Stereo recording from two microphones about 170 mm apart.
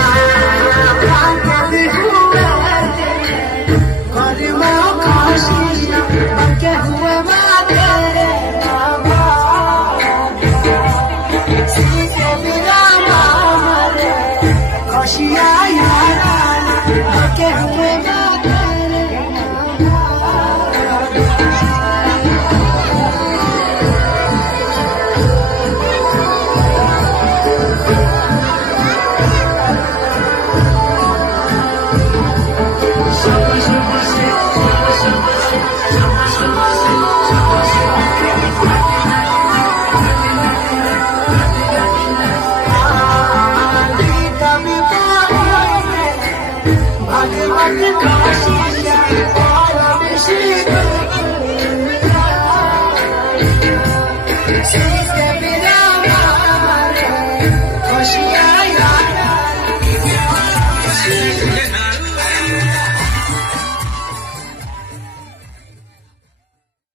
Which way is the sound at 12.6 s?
30° left (ahead or behind).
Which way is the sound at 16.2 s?
35° left (ahead or behind).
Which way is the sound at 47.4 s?
10° right (ahead or behind).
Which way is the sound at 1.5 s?
50° left (ahead or behind).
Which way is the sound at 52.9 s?
35° right (ahead or behind).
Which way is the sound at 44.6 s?
20° left (ahead or behind).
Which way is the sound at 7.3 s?
50° left (ahead or behind).